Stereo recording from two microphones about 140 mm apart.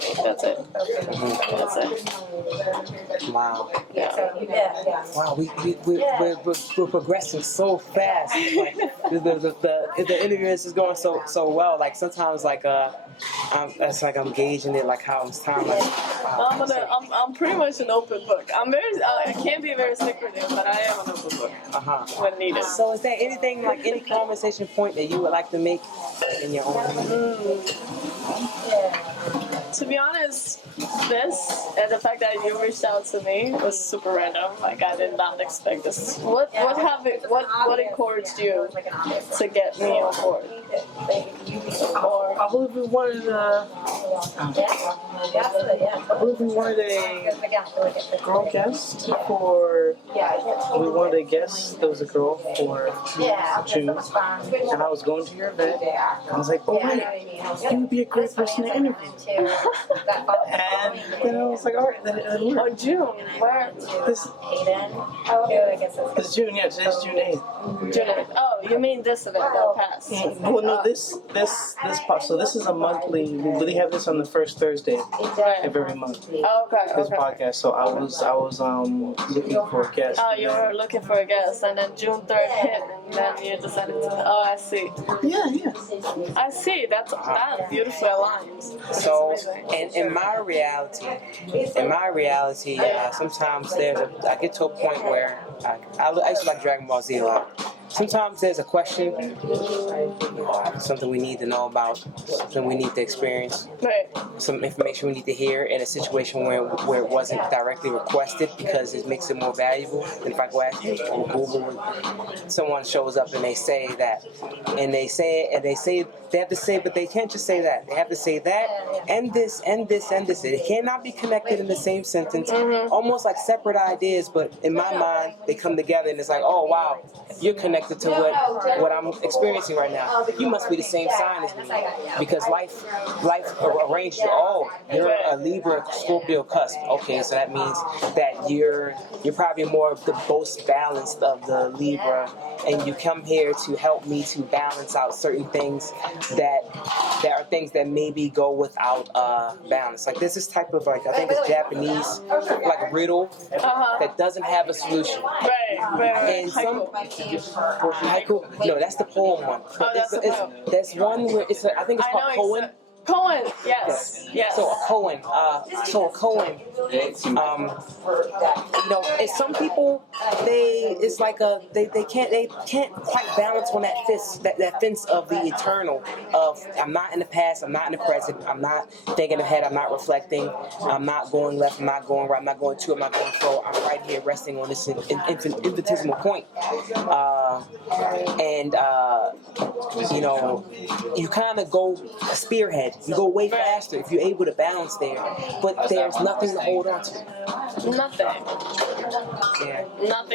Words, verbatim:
That's it. Mm-hmm. That's it. Wow. Yeah. yeah. Wow. We we we we're, we're, we're progressing so fast. Like the the, the the the interview is just going so so well. Like sometimes like uh, I'm, it's like I'm gauging it like how it's time. Like, wow. I'm gonna I'm I'm pretty much an open book. I'm very uh, I can't be very secretive, but I am an open book. Uh huh. When needed. So is there anything like any conversation point that you would like to make in your own? Mm. Yeah. To be honest, this and the fact that you reached out to me was super random. Like I did not expect this. What what have it, what what encouraged you to get me on board? Or I believe we wanted a. I believe we wanted a girl guest for. We wanted a guest that was a girl for June, and I was going to your event. I was like, oh wait, you would be a great person to interview. And then I was like, all right, then it worked. Oh, June. Where? This, this June, yeah, today's June eighth. June eighth. Oh, you mean this event that passed? Mm, well, no, this, this, this part. So this is a monthly, we really have this on the first Thursday of every month. Oh, okay, This okay. podcast. So I was, I was um looking for a guest. Oh, you were looking for a guest, and then June third hit, and then you decided to, oh, I see. Yeah, yeah. I see. That's, that beautifully aligns. So, and in my reality, in my reality, uh, sometimes there's a, I get to a point where I, I, I used to like Dragon Ball Z a lot. Sometimes there's a question, something we need to know about, something we need to experience, right. some information we need to hear in a situation where where it wasn't directly requested because it makes it more valuable than if I go ask you on Google. Someone shows up and they say that, and they say and they say they have to say, but they can't just say that. They have to say that and this and this and this. It cannot be connected in the same sentence. Mm-hmm. Almost like separate ideas, but in my mind they come together and it's like, oh wow, you're connected to what what I'm experiencing right now. You must be the same sign as me because life life arranged you. Oh, you're a Libra Scorpio cusp. Okay, so that means that you're you're probably more of the most balanced of the Libra, and you come here to help me to balance out certain things that that are things that maybe go without uh, balance. Like there's this type of like I think it's Japanese like riddle uh-huh. that doesn't have a solution. Right, right, right. And some haiku. No, that's the poem one. But oh, that's, it's, it's, that's one where it's. A, I think it's I called Koan. Koan, yes, yes. So a Koan, uh, so a Koan. Um, you know, it's some people they it's like a they, they can't they can't quite balance on that fence that, that fence of the eternal of I'm not in the past, I'm not in the present, I'm not thinking ahead, I'm not reflecting, I'm not going left, I'm not going right, I'm not going to, I'm not going fro. I'm right here resting on this infinitesimal point. Uh, and uh, you know, you kind of go spearhead. You go way faster if you're able to balance there, but there's nothing to hold on to. Nothing. Yeah. Nothing.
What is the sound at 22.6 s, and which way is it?
A woman's voice, 50° right (ahead or behind).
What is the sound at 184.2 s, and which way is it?
Speech, 50° right (ahead or behind).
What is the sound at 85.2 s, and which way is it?
Speech, 30° left (ahead or behind).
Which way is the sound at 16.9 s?
50° left (ahead or behind).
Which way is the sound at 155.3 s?
55° left (ahead or behind).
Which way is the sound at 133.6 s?
50° right (ahead or behind).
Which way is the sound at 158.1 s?
50° right (ahead or behind).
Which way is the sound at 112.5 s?
50° right (ahead or behind).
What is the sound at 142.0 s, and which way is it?
Speech, 45° right (ahead or behind).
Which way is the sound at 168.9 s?
50° right (ahead or behind).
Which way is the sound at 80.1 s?
55° left (ahead or behind).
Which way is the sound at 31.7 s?
55° left (ahead or behind).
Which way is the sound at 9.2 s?
50° right (ahead or behind).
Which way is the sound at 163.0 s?
45° left (ahead or behind).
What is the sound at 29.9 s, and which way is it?
Speech, 55° left (ahead or behind).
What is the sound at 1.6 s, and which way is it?
A man's voice, 50° left (ahead or behind).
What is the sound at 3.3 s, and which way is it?
A man's voice, 50° right (ahead or behind).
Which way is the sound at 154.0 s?
45° right (ahead or behind).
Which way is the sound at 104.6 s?
50° right (ahead or behind).